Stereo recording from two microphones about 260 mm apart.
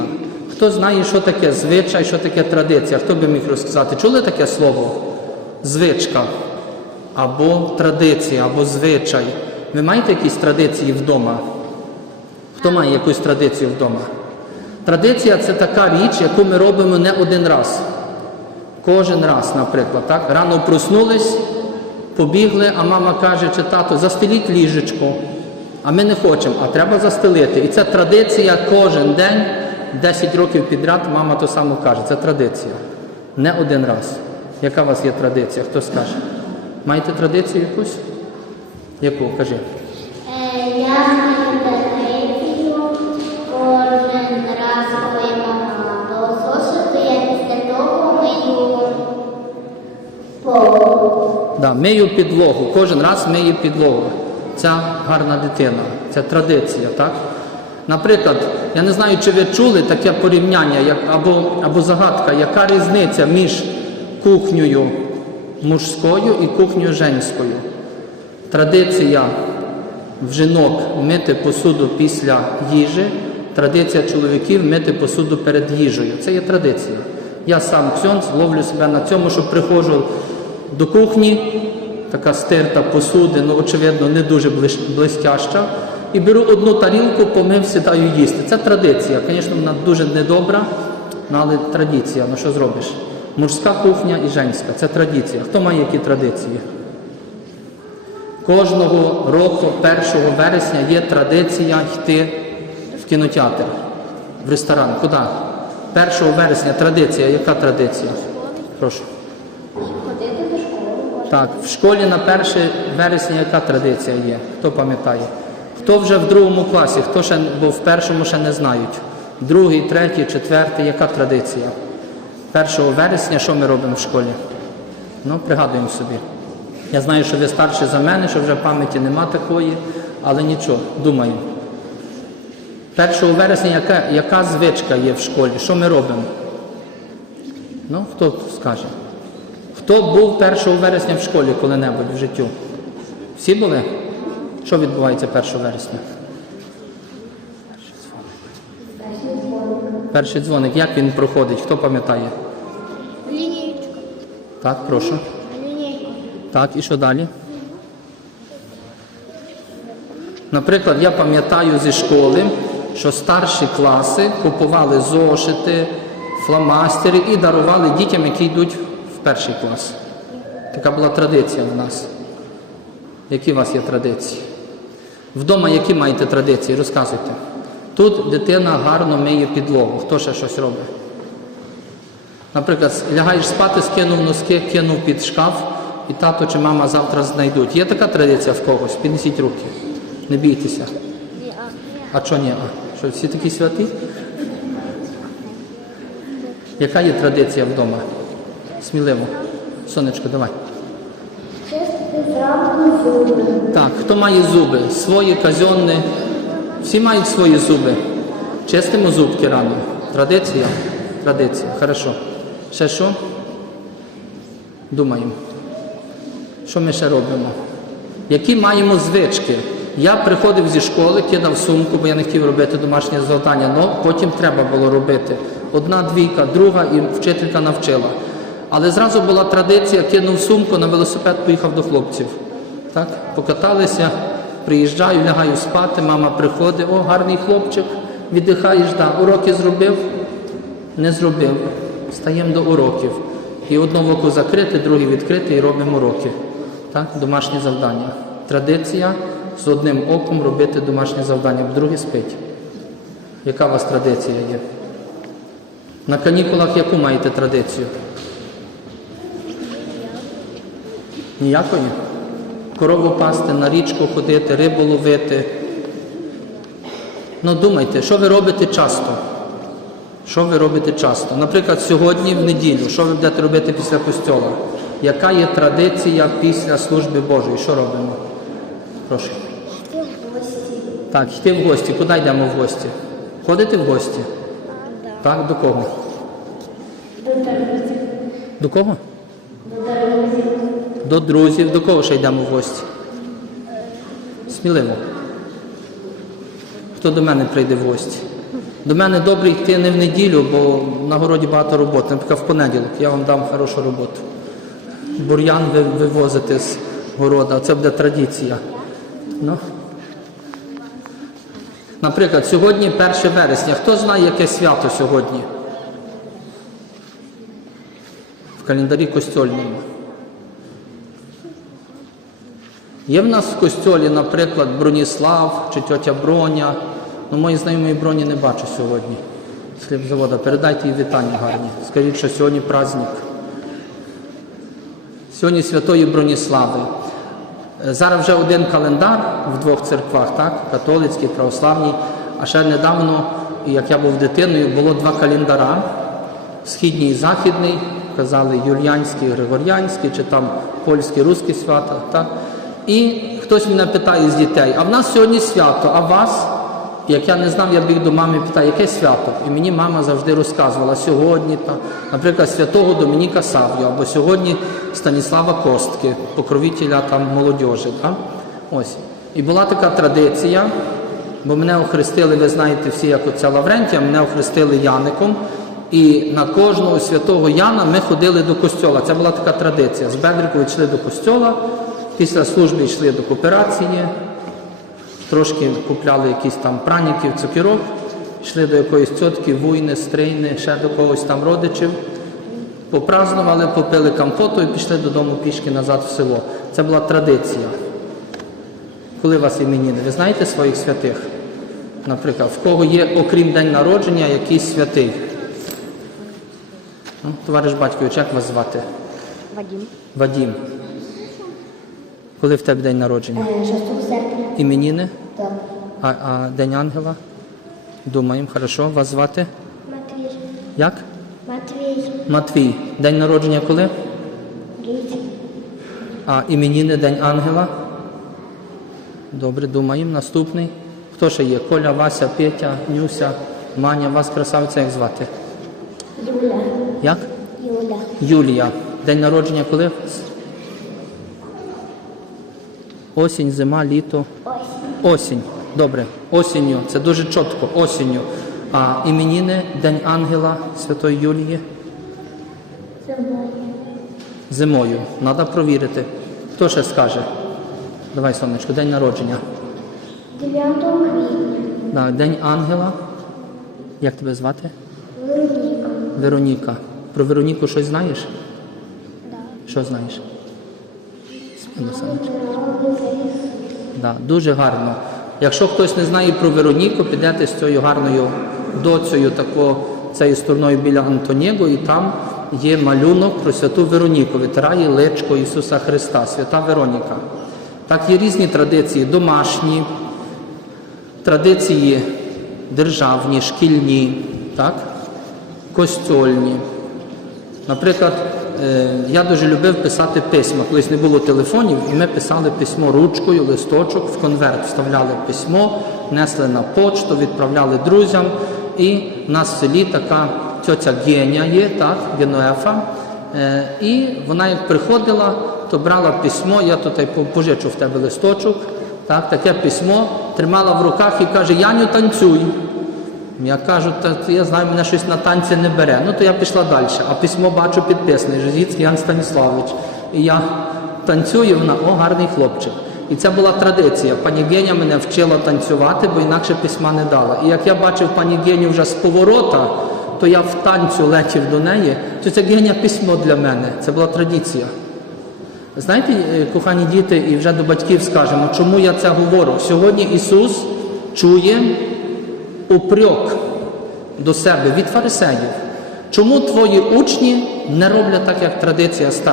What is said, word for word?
Хто знає, що таке звичай, що таке традиція? Хто би міг розказати? Чули таке слово? Звичка, або традиція, або звичай. Ви маєте якісь традиції вдома? Хто має якусь традицію вдома? Традиція – це така річ, яку ми робимо не один раз. Кожен раз, наприклад. Так? Рано проснулись, побігли, а мама каже, чи тато, застеліть ліжечко. А ми не хочемо, а треба застелити. І це традиція кожен день, десять років підряд, мама то саме каже. Це традиція. Не один раз. Яка у вас є традиція? Хто скаже? Маєте традицію якусь? Яку? Кажи. Я маю традицію кожен раз, коли мама до зошиту, я після того мию пол. Да, мию підлогу. Кожен раз мию підлогу. Ця гарна дитина. Це традиція, так? Наприклад, я не знаю, чи ви чули таке порівняння, як, або, або загадка, яка різниця між кухнею мужською і кухнею женською. Традиція в жінок мити посуду після їжі, традиція чоловіків мити посуду перед їжею. Це є традиція. Я сам ксьондз ловлю себе на цьому, що приходжу до кухні, така стерта посуди, ну, очевидно, не дуже блистяща, і беру одну тарілку, помив, сідаю їсти. Це традиція. Звісно, вона дуже недобра, але традиція. Ну що зробиш? Мужська кухня і женська. Це традиція. Хто має які традиції? Кожного року, першого вересня, є традиція йти в кінотеатр, в ресторан. Куди? першого вересня традиція. Яка традиція? Прошу. Ходити до школи. Так, в школі на перше вересня яка традиція є? Хто пам'ятає? Хто вже в другому класі? Хто ще, бо в першому ще не знають. Другий, третій, четвертий, яка традиція? першого вересня що ми робимо в школі? Ну, пригадуємо собі. Я знаю, що ви старші за мене, що вже пам'яті нема такої, але нічого, думаю. першого вересня яка, яка звичка є в школі? Що ми робимо? Ну, хто скаже? Хто був першого вересня в школі коли-небудь в життю? Всі були? Що відбувається першого вересня? Перший дзвоник. Як він проходить? Хто пам'ятає? Лінійка. Так, прошу. Лінійка. Так, і що далі? Наприклад, я пам'ятаю зі школи, що старші класи купували зошити, фломастери і дарували дітям, які йдуть в перший клас. Така була традиція в нас. Які у вас є традиції? Вдома які маєте традиції? Розказуйте. Тут дитина гарно миє підлогу. Хто ще щось робить? Наприклад, лягаєш спати, скинув носки, кинув під шкаф, і тато чи мама завтра знайдуть. Є така традиція в когось? Піднесіть руки. Не бійтеся. А що ні? А? Що, всі такі святі? Яка є традиція вдома? Сміливо. Сонечко, давай. Чистити зранку зуби. Так, хто має зуби? Свої, казенні. Всі мають свої зуби. Чистимо зубки рано. Традиція? Традиція. Хорошо. Ще що? Думаємо. Що ми ще робимо? Які маємо звички? Я приходив зі школи, кидав сумку, бо я не хотів робити домашнє завдання, але потім треба було робити. Одна двійка, друга, і вчителька навчила. Але зразу була традиція, кинув сумку, на велосипед поїхав до хлопців. Так? Покаталися, приїжджаю, лягаю спати, мама приходить, о, гарний хлопчик, віддихаєш, да, уроки зробив? Не зробив. Стаємо до уроків. І одне око закрите, друге відкрите, і робимо уроки. Так? Домашнє завдання. Традиція з одним оком робити домашнє завдання, друге спить. Яка у вас традиція є? На канікулах яку маєте традицію? Ніякої? Корову пасти, на річку ходити, рибу ловити. Ну думайте, що ви робите часто? Що ви робите часто? Наприклад, сьогодні в неділю, що ви будете робити після костьола? Яка є традиція після служби Божої? Що робимо? Прошу. Йти в гості. Так, йти в гості. Куди йдемо в гості? Ходите в гості? А, так. Так, до кого? До традиції. До кого? До друзів. До кого ще йдемо в гості? Сміливо. Хто до мене прийде в гості? До мене добре йти не в неділю, бо на городі багато роботи. Наприклад, в понеділок я вам дам хорошу роботу. Бур'ян вивозити з города. Це буде традиція. Ну. Наприклад, сьогодні перше вересня. Хто знає, яке свято сьогодні? В календарі костьольному. Є в нас в костьолі, наприклад, Броніслав чи тьотя Броня. Ну, мої знайомі Броні не бачу сьогодні з хлібзавода. Передайте їй вітання гарні. Скажіть, що сьогодні праздник. Сьогодні Святої Броніслави. Зараз вже один календар в двох церквах, так? Католицький, православний. А ще недавно, як я був дитиною, було два календара. Східний і західний. Казали юліанський, григоріанський, чи там польський, русський свята, так? І хтось мене питає з дітей, а в нас сьогодні свято, а вас? Як я не знав, я біг до мами і питаю, яке свято? І мені мама завжди розказувала, сьогодні, та, наприклад, святого Домініка Саввіо, або сьогодні Станіслава Костки, покровителя там молодіжі. Так? Ось. І була така традиція, бо мене охрестили, ви знаєте всі, як отця Лаврентія, мене охрестили Яником, і на кожного святого Яна ми ходили до костьола. Це була така традиція. З Бедрикова йшли до костьола, після служби йшли до кооперації, трошки купляли якісь там праників, цукерок, йшли до якоїсь тітки, вуйни, стрийни, ще до когось там родичів, попразнували, попили компоту і пішли додому пішки назад в село. Це була традиція. Коли у вас іменини? Ви знаєте своїх святих? Наприклад, в кого є, окрім день народження, якийсь святий? Ну, товариш Батькович, як вас звати? Вадим. Вадим. Коли в тебе день народження? шостого серпня. Іменини? Так. А, а День Ангела? Думаємо, хорошо. Вас звати? Матвій. Як? Матвій. Матвій. День народження коли? Літ. А іменини День Ангела? Добре, думаємо. Наступний. Хто ще є? Коля, Вася, Петя, Нюся, Маня. Вас, красавиця, як звати? Юля. Як? Юля. Юлія. День народження коли? Осінь, зима, літо. Осінь. Осінь. Добре. Осінню. Це дуже чітко. Осінню. А іменини День Ангела Святої Юлії? Зимою. Зимою. Треба провірити. Хто ще скаже? Давай, сонечко, день народження. дев'ятого квітня. Да, День Ангела. Як тебе звати? Вероніка. Вероніка. Про Вероніку щось знаєш? Так. Да. Що знаєш? Да, дуже гарно. Якщо хтось не знає про Вероніку, підете з цією гарною доцею тако, цією стороною біля Антонєго, і там є малюнок про святу Вероніку, витирає личко Ісуса Христа, свята Вероніка. Так, є різні традиції, домашні, традиції державні, шкільні, так, костьольні. Наприклад, я дуже любив писати письма. Колись не було телефонів, і ми писали письмо ручкою, листочок, в конверт вставляли письмо, несли на почту, відправляли друзям. І в нас в селі така тьотя Геня є, так, Генуефа. І вона як приходила, то брала письмо, я тут пожичу в тебе листочок, так, таке письмо, тримала в руках і каже: Яню, танцюй. Я кажу, та я знаю, мене щось на танці не бере. Ну, то я пішла далі. А письмо бачу підписане, Жизицький Ян Станіславович. І я танцюю, вона, о, гарний хлопчик. І це була традиція. Пані Геня мене вчила танцювати, бо інакше письма не дала. І як я бачив пані Геню вже з поворота, то я в танцю летів до неї, то це Геня письмо для мене. Це була традиція. Знаєте, кохані діти, і вже до батьків скажемо, чому я це говорю? Сьогодні Ісус чує упрек до себе від фарисеїв. Чому твої учні не роблять так, як традиція стара?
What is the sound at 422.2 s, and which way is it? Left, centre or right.
A man's voice, left.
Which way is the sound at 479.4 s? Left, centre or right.
Left.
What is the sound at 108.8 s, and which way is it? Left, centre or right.
A man's voice, left.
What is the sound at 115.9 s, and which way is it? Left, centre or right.
A man's voice, left.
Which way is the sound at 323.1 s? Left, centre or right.
Left.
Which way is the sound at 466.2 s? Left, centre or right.
Left.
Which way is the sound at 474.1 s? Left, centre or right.
Left.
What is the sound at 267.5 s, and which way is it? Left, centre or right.
A man's voice, left.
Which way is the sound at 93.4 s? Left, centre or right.
Left.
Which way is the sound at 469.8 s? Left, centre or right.
Left.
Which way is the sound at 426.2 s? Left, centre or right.
Left.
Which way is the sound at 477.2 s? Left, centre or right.
Left.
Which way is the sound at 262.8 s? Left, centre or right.
Left.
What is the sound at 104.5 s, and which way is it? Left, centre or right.
A man's voice, left.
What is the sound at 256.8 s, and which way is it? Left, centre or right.
A man's voice, left.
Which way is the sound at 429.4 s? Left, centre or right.
Left.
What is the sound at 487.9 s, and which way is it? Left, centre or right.
A man's voice, left.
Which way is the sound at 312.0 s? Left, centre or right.
Left.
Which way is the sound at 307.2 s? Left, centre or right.
Left.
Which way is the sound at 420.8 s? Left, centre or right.
Left.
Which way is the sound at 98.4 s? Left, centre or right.
Left.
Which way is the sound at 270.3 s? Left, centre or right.
Left.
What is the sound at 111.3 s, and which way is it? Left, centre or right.
A man's voice, left.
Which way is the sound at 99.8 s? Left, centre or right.
Left.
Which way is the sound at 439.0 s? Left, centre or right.
Left.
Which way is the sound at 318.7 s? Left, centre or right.
Left.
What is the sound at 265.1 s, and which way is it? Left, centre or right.
A man's voice, left.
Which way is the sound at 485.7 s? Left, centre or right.
Left.